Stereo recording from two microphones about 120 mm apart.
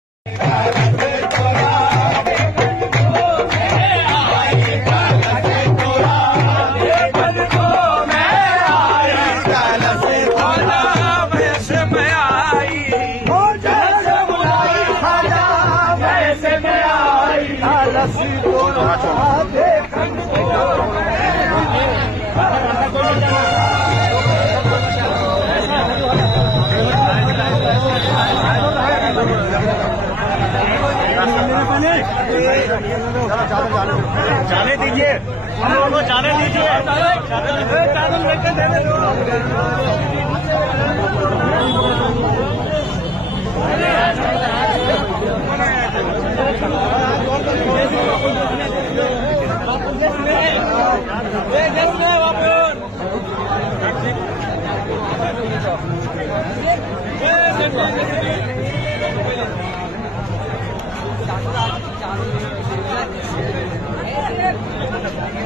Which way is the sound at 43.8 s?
Centre (ahead or behind).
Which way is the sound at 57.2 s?
55° right (ahead or behind).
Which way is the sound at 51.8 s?
40° right (ahead or behind).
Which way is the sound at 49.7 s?
50° right (ahead or behind).